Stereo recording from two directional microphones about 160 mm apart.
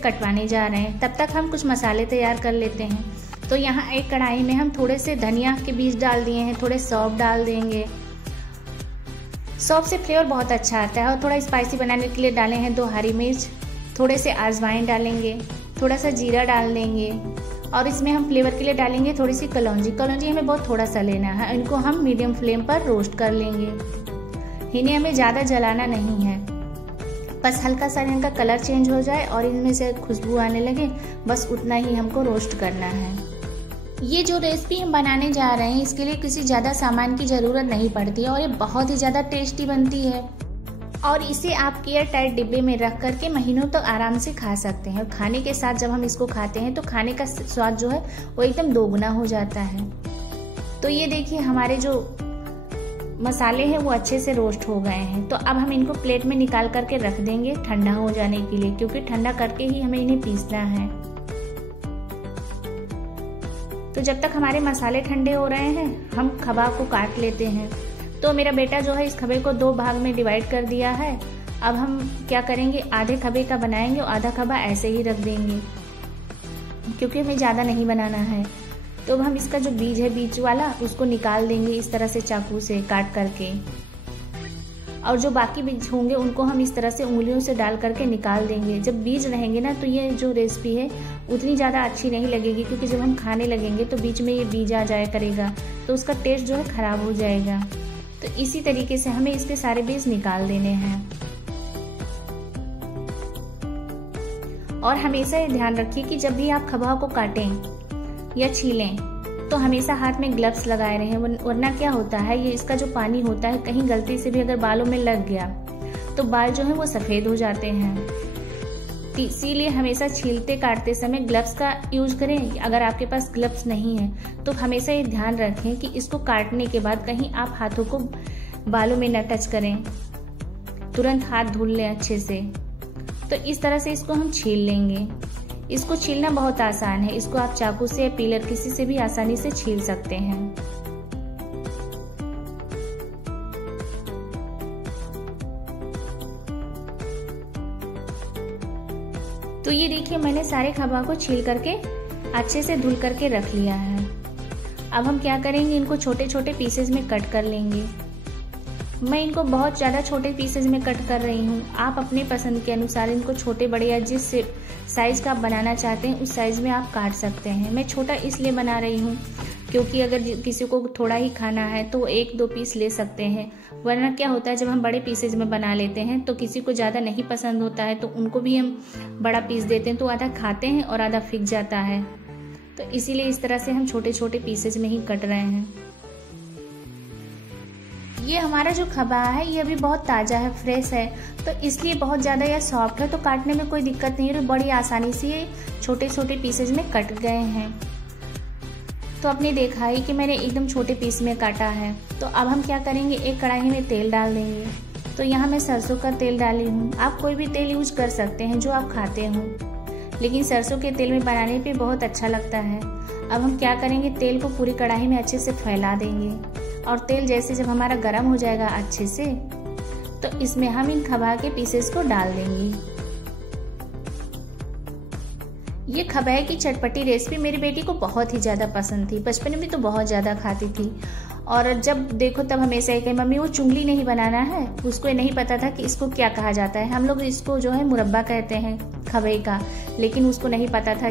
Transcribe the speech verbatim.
कटवाने जा रहे हैं। तब तक हम कुछ मसाले तैयार कर लेते हैं। तो यहाँ एक कढ़ाई में हम थोड़े से धनिया के बीज डाल दिए हैं, थोड़े सौंफ डाल देंगे। सौंफ से फ्लेवर बहुत अच्छा आता है। और थोड़ा स्पाइसी बनाने के लिए डाले हैं दो हरी मिर्च, थोड़े से अजवाइन डालेंगे, थोड़ा सा जीरा डाल देंगे और इसमें हम फ्लेवर के लिए डालेंगे थोड़ी सी कलौंजी। कलौंजी हमें बहुत थोड़ा सा लेना है। इनको हम मीडियम फ्लेम पर रोस्ट कर लेंगे। इन्हें हमें ज़्यादा जलाना नहीं है, बस हल्का सा इनका कलर चेंज हो जाए और इनमें से खुशबू आने लगे, बस उतना ही हमको रोस्ट करना है। ये जो रेसिपी हम बनाने जा रहे हैं इसके लिए किसी ज़्यादा सामान की ज़रूरत नहीं पड़ती है और ये बहुत ही ज़्यादा टेस्टी बनती है। और इसे आप एयर टाइट डिब्बे में रख करके महीनों तक तो आराम से खा सकते हैं। और खाने के साथ जब हम इसको खाते हैं तो खाने का स्वाद जो है वो एकदम दोगुना हो जाता है। तो ये देखिए हमारे जो मसाले हैं वो अच्छे से रोस्ट हो गए हैं। तो अब हम इनको प्लेट में निकाल करके रख देंगे ठंडा हो जाने के लिए, क्योंकि ठंडा करके ही हमें इन्हें पीसना है। तो जब तक हमारे मसाले ठंडे हो रहे हैं हम खबा को काट लेते हैं। तो मेरा बेटा जो है इस खबे को दो भाग में डिवाइड कर दिया है। अब हम क्या करेंगे, आधे खबे का बनाएंगे और आधा खबा ऐसे ही रख देंगे, क्योंकि हमें ज़्यादा नहीं बनाना है। तो अब हम इसका जो बीज है बीच वाला उसको निकाल देंगे इस तरह से चाकू से काट करके। और जो बाकी बीज होंगे उनको हम इस तरह से उंगलियों से डाल करके निकाल देंगे। जब बीज रहेंगे ना तो ये जो रेसिपी है उतनी ज़्यादा अच्छी नहीं लगेगी, क्योंकि जब हम खाने लगेंगे तो बीच में ये बीज आ जाया करेगा तो उसका टेस्ट जो है ख़राब हो जाएगा। तो इसी तरीके से हमें इसके सारे बीज निकाल देने हैं। और हमेशा ये ध्यान रखिए कि जब भी आप खबा को काटें या छीलें तो हमेशा हाथ में ग्लव्स लगाए रहें, वरना क्या होता है ये इसका जो पानी होता है कहीं गलती से भी अगर बालों में लग गया तो बाल जो है वो सफ़ेद हो जाते हैं। इसीलिए हमेशा छीलते काटते समय ग्लव्स का यूज करें। अगर आपके पास ग्लव्स नहीं है तो हमेशा ये ध्यान रखें कि इसको काटने के बाद कहीं आप हाथों को बालों में न टच करें, तुरंत हाथ धुल लें अच्छे से। तो इस तरह से इसको हम छील लेंगे। इसको छीलना बहुत आसान है, इसको आप चाकू से या पीलर किसी से भी आसानी से छील सकते हैं। तो ये देखिए मैंने सारे खबा को छील करके अच्छे से धुल करके रख लिया है। अब हम क्या करेंगे, इनको छोटे छोटे पीसेज में कट कर लेंगे। मैं इनको बहुत ज़्यादा छोटे पीसेज में कट कर रही हूँ। आप अपने पसंद के अनुसार इनको छोटे बड़े या जिस साइज़ का आप बनाना चाहते हैं उस साइज़ में आप काट सकते हैं। मैं छोटा इसलिए बना रही हूँ क्योंकि अगर किसी को थोड़ा ही खाना है तो एक दो पीस ले सकते हैं, वरना क्या होता है जब हम बड़े पीसेज में बना लेते हैं तो किसी को ज़्यादा नहीं पसंद होता है तो उनको भी हम बड़ा पीस देते हैं तो आधा खाते हैं और आधा फिक जाता है। तो इसीलिए इस तरह से हम छोटे छोटे पीसेज में ही कट रहे हैं। ये हमारा जो खबा है ये अभी बहुत ताज़ा है, फ्रेश है, तो इसलिए बहुत ज़्यादा यह सॉफ्ट है, तो काटने में कोई दिक्कत नहीं है। तो बड़ी आसानी से ये छोटे छोटे पीसेज में कट गए हैं। तो आपने देखा ही कि मैंने एकदम छोटे पीस में काटा है। तो अब हम क्या करेंगे, एक कढ़ाई में तेल डाल देंगे। तो यहाँ मैं सरसों का तेल डाली हूँ। आप कोई भी तेल यूज कर सकते हैं जो आप खाते हो, लेकिन सरसों के तेल में बनाने पे बहुत अच्छा लगता है। अब हम क्या करेंगे, तेल को पूरी कढ़ाई में अच्छे से फैला देंगे और तेल जैसे जब हमारा गर्म हो जाएगा अच्छे से तो इसमें हम इन खबा के पीसेस को डाल देंगे। ये खबा की चटपटी रेसिपी मेरी बेटी को बहुत ही ज़्यादा पसंद थी। बचपन में तो बहुत ज़्यादा खाती थी और जब देखो तब हमेशा ही कहे मम्मी वो चुंगली नहीं बनाना है। उसको ये नहीं पता था कि इसको क्या कहा जाता है। हम लोग इसको जो है मुरब्बा कहते हैं खबे का, लेकिन उसको नहीं पता था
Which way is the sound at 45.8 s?
15° right (ahead or behind).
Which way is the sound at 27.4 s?
20° right (ahead or behind).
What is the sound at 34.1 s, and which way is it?
A woman's voice, 20° right (ahead or behind).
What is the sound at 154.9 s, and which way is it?
A woman's voice, 10° right (ahead or behind).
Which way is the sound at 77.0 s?
10° right (ahead or behind).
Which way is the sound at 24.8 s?
20° right (ahead or behind).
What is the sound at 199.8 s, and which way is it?
A woman's voice, 20° right (ahead or behind).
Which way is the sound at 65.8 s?
15° right (ahead or behind).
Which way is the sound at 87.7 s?
10° right (ahead or behind).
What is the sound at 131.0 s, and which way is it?
A woman's voice, 10° right (ahead or behind).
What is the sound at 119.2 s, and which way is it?
A woman's voice, 10° right (ahead or behind).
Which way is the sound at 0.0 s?
20° right (ahead or behind).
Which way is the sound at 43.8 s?
15° right (ahead or behind).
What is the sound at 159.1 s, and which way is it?
A woman's voice, 10° right (ahead or behind).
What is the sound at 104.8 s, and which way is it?
Speech, 15° right (ahead or behind).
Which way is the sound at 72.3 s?
15° right (ahead or behind).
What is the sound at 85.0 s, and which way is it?
A woman's voice, 15° right (ahead or behind).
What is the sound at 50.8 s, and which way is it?
A woman's voice, 20° right (ahead or behind).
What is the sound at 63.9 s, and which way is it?
A woman's voice, 15° right (ahead or behind).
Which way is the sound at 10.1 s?
20° right (ahead or behind).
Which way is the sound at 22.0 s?
15° right (ahead or behind).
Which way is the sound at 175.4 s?
10° right (ahead or behind).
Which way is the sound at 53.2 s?
15° right (ahead or behind).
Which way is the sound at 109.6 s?
10° right (ahead or behind).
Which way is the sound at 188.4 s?
10° right (ahead or behind).